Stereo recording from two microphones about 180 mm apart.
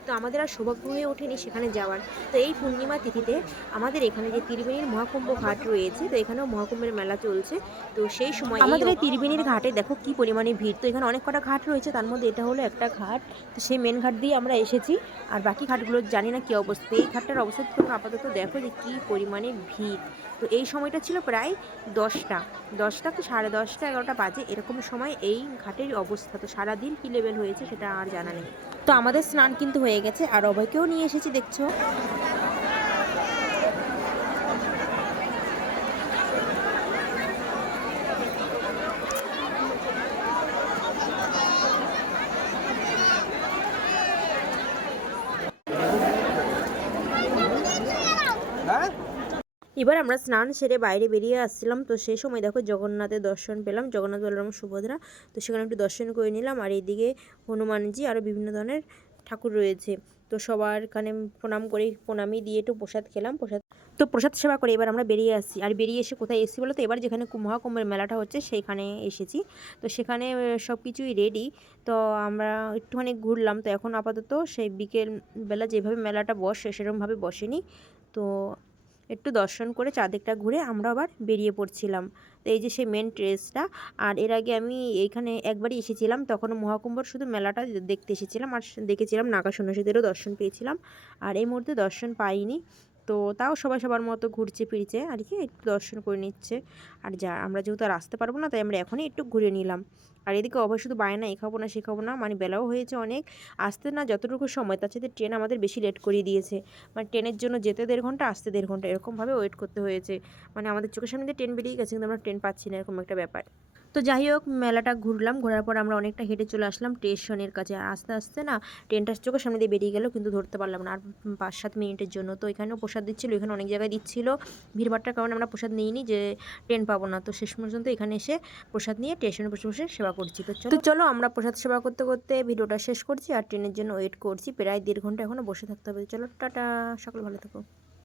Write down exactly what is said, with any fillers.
তো আমাদের আর সৌভাগ্য হয়ে ওঠেনি সেখানে যাওয়ার। তো এই পূর্ণিমা তিথিতে আমাদের এখানে যে ত্রিবেণীর মহাকুম্ভ ঘাট রয়েছে, তো এখানেও মহাকুম্ভের মেলা চলছে। তো সেই সময় আমাদের এই ত্রিবেণীর ঘাটে দেখো কি পরিমাণে ভিড়। তো এখানে অনেক কটা ঘাট রয়েছে, তার মধ্যে এটা হলো একটা ঘাট। তো সেই মেন ঘাট দিয়ে আমরা এসেছি, আর বাকি ঘাটগুলো জানি না কী অবস্থা। এই ঘাটটার অবস্থা তোমরা আপাতত দেখো যে কী পরিমাণে ভিড়। তো এই সময়টা ছিল প্রায় দশটা দশটা তো সাড়ে দশটা এগারোটা বাজে এরকম সময় এই ঘাটের অবস্থা। তো সারাদিন কী লেভেল হয়েছে সেটা আর জানা নেই। তো আমাদের স্নান কিন্তু হয়ে গেছে, আর অভয়কেও নিয়ে এসেছি দেখছো। এবার আমরা স্নান সেরে বাইরে বেরিয়ে আসছিলাম। তো সেই সময় দেখো জগন্নাথের দর্শন পেলাম, জগন্নাথ বলরাম সুভদ্রা। তো সেখানে একটু দর্শন করে নিলাম। আর এইদিকে হনুমানজি আরও বিভিন্ন ধরনের ঠাকুর রয়েছে। তো সবার এখানে প্রণাম করে প্রণামী দিয়ে একটু প্রসাদ খেলাম। প্রসাদ তো প্রসাদ সেবা করে এবার আমরা বেরিয়ে আসছি। আর বেরিয়ে এসে কোথায় এসেছি বলো তো, এবার যেখানে মহাকুম্ভের মেলাটা হচ্ছে সেইখানে এসেছি। তো সেখানে সব কিছুই রেডি। তো আমরা একটুখানি ঘুরলাম। তো এখন আপাতত সেই বিকেলবেলা যেভাবে মেলাটা বসে সেরকমভাবে বসেনি। তো একটু দর্শন করে চারদিকটা ঘুরে আমরা আবার বেরিয়ে পড়ছিলাম। তো এই যে সেই মেন ট্রেসটা। আর এর আগে আমি এইখানে একবারই এসেছিলাম, তখন মহাকুম্ভর শুধু মেলাটা দেখতে এসেছিলাম, আর দেখেছিলাম নাগা সন্ন্যাসীদেরও দর্শন পেয়েছিলাম। আর এই মুহূর্তে দর্শন পাইনি। তো তাও সবাই সবার মতো ঘুরছে ফিরছে আর কি, একটু দর্শন করে নিচ্ছে। আর যা আমরা যেহেতু আর আসতে পারবো না, তাই আমরা এখনই একটু ঘুরে নিলাম। আর এদিকে অবশ্য শুধু বায়না এ খাবো না সে খাবো না, মানে বেলাও হয়েছে অনেক, আসতে না যতটুকু সময় তার সাথে ট্রেন আমাদের বেশি লেট করিয়ে দিয়েছে। মানে ট্রেনের জন্য যেতে দেড় ঘন্টা আসতে দেড় ঘন্টা এরকমভাবে ওয়েট করতে হয়েছে। মানে আমাদের চোখের সামনে দিয়ে ট্রেন বেরিয়ে গেছে কিন্তু আমরা ট্রেন পাচ্ছি না, এরকম একটা ব্যাপার। তো যাই হোক মেলাটা ঘুরলাম, ঘোরার পর আমরা অনেকটা হেঁটে চলে আসলাম স্টেশনের কাছে। আর আস্তে আস্তে না ট্রেনটার চোখের সামনে দিয়ে বেরিয়ে গেল, কিন্তু ধরতে পারলাম না আর পাঁচ সাত মিনিটের জন্য। তো এখানেও প্রসাদ দিচ্ছিলো, এখানে অনেক জায়গায় দিচ্ছিল। ভিড়ভাড়টার কারণে আমরা প্রসাদ নিইনি, যে ট্রেন পাবো না। তো শেষ পর্যন্ত এখানে এসে প্রসাদ নিয়ে স্টেশনে বসে বসে সেবা করছি। তো চলো আমরা প্রসাদ সেবা করতে করতে ভিডিওটা শেষ করছি, আর ট্রেনের জন্য ওয়েট করছি। প্রায় দেড় ঘন্টা এখনও বসে থাকতে হবে। চলো টাটা, সকলে ভালো থাকো।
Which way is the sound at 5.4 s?
5° right (ahead or behind).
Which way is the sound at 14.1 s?
30° right (ahead or behind).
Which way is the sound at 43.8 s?
50° left (ahead or behind).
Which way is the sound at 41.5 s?
30° left (ahead or behind).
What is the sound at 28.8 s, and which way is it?
A woman's voice, 20° right (ahead or behind).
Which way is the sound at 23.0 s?
10° right (ahead or behind).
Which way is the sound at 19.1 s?
10° right (ahead or behind).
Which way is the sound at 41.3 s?
50° left (ahead or behind).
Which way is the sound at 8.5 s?
30° right (ahead or behind).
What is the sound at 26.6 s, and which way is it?
A woman's voice, 10° right (ahead or behind).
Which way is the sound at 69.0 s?
10° right (ahead or behind).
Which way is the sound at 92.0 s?
5° right (ahead or behind).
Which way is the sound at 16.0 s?
5° right (ahead or behind).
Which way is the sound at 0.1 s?
5° right (ahead or behind).